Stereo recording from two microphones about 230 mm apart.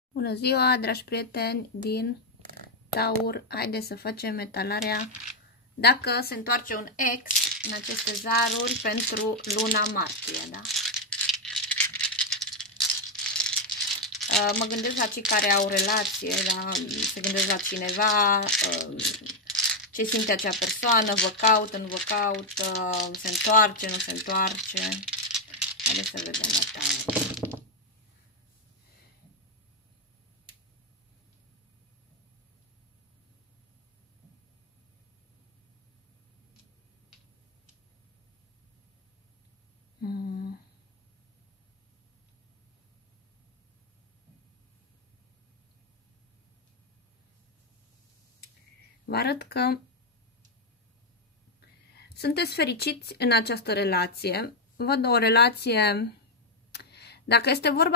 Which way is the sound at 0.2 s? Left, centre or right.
Left.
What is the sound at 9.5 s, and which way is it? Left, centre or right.
Speech, left.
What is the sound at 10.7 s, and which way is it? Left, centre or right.
Rattle, centre.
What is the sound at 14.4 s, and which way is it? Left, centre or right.
Speech, left.